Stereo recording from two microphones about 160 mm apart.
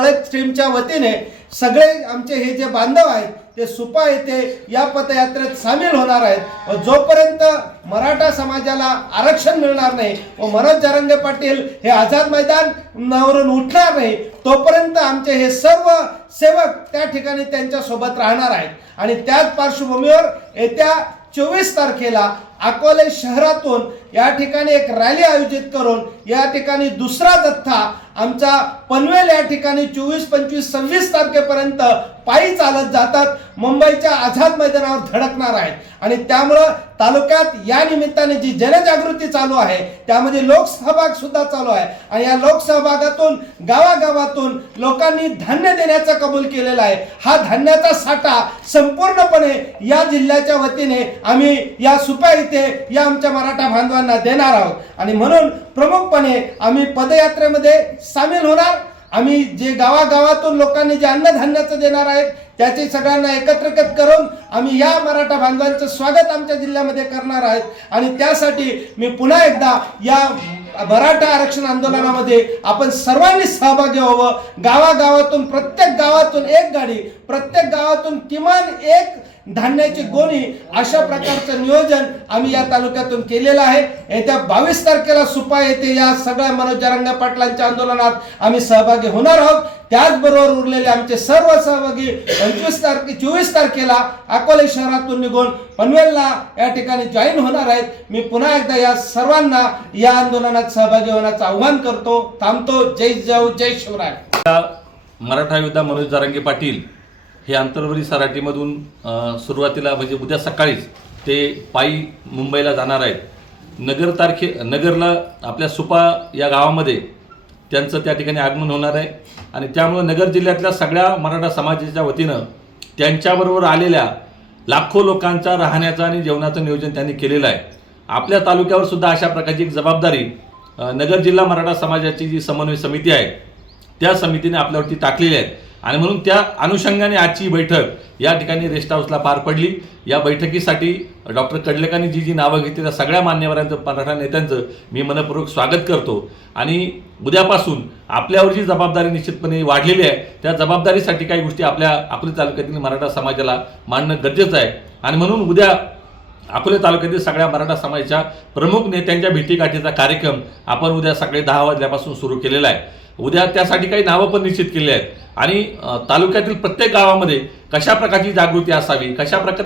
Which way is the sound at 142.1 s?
Centre (ahead or behind).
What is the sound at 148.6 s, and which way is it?
A man's voice, centre (ahead or behind).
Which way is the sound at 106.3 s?
Centre (ahead or behind).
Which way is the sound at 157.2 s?
Centre (ahead or behind).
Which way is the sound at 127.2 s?
Centre (ahead or behind).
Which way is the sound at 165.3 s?
Centre (ahead or behind).